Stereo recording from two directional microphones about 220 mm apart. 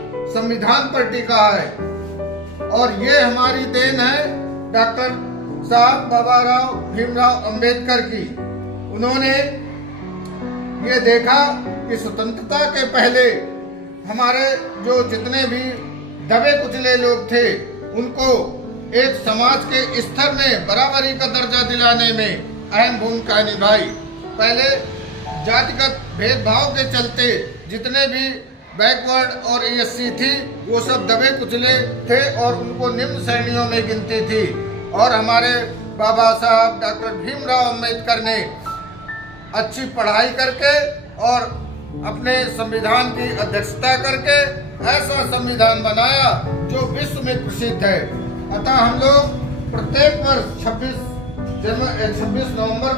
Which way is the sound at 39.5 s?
5° left (ahead or behind).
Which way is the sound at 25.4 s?
45° right (ahead or behind).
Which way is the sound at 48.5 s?
45° left (ahead or behind).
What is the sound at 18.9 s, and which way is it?
A man's voice, 35° right (ahead or behind).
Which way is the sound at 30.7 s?
40° right (ahead or behind).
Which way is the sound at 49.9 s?
40° left (ahead or behind).